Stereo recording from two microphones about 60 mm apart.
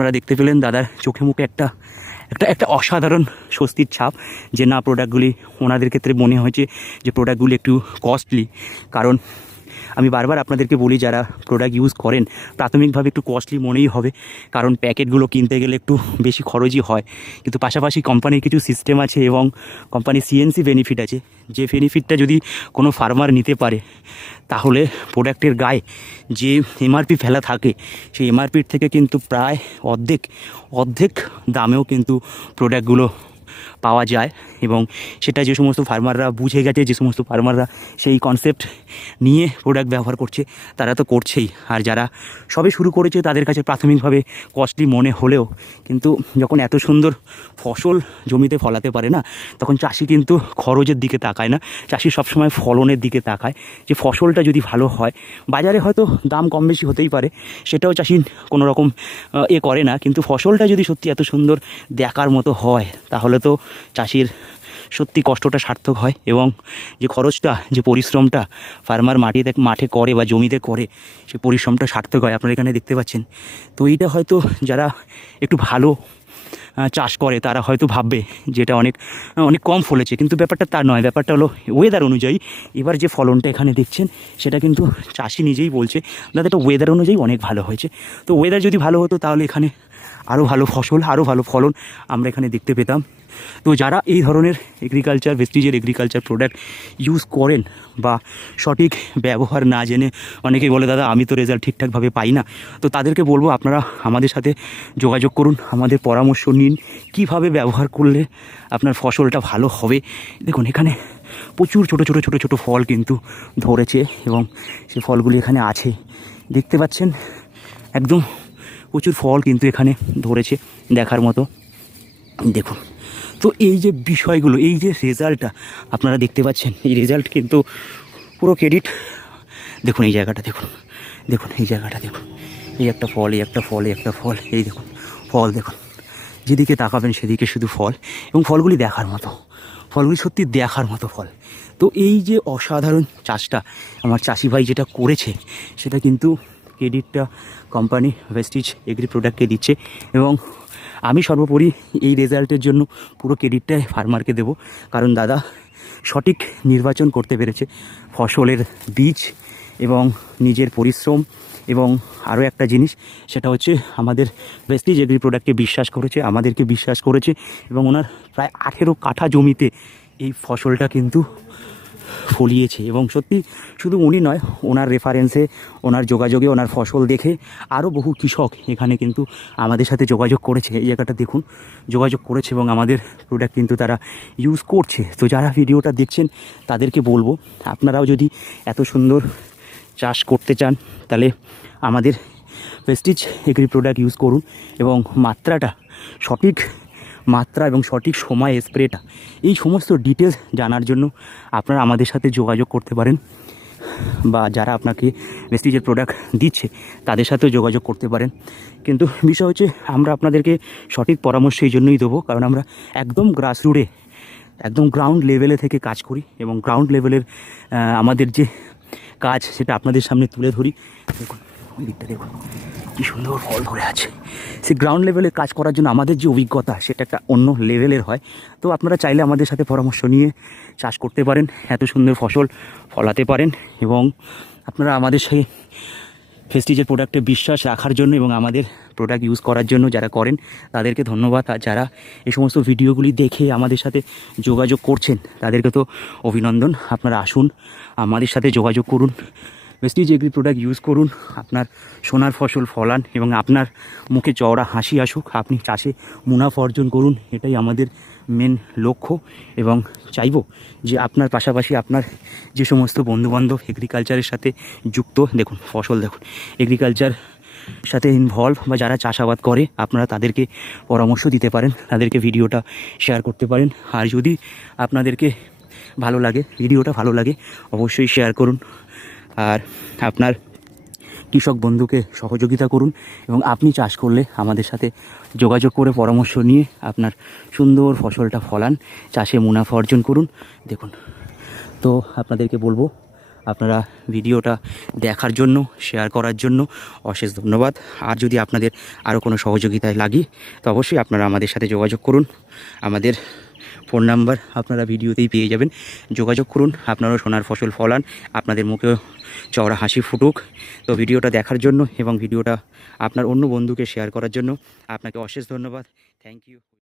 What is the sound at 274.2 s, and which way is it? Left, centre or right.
Speech, left.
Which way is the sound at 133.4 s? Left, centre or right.
Left.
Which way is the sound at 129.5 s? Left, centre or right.
Centre.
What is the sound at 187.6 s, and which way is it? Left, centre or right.
Speech, left.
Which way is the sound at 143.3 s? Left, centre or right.
Right.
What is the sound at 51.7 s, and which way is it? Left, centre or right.
Speech, left.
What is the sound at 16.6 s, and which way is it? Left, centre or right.
Speech, centre.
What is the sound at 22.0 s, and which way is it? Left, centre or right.
Speech, centre.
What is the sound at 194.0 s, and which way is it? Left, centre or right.
Speech, left.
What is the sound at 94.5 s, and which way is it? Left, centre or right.
Speech, left.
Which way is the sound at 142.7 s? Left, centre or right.
Centre.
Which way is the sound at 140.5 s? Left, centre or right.
Centre.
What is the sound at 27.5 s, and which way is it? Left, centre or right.
Speech, right.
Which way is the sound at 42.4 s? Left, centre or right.
Left.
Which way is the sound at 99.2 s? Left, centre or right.
Centre.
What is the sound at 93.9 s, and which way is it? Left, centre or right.
Speech, left.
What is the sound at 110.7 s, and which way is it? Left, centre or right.
Speech, left.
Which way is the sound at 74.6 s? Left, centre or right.
Left.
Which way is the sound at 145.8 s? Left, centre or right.
Right.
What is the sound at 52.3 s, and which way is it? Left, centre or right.
Speech, centre.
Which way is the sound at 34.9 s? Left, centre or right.
Centre.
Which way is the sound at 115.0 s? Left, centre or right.
Left.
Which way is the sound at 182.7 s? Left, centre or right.
Left.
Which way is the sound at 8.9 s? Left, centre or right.
Left.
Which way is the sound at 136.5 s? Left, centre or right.
Left.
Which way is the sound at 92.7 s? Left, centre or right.
Right.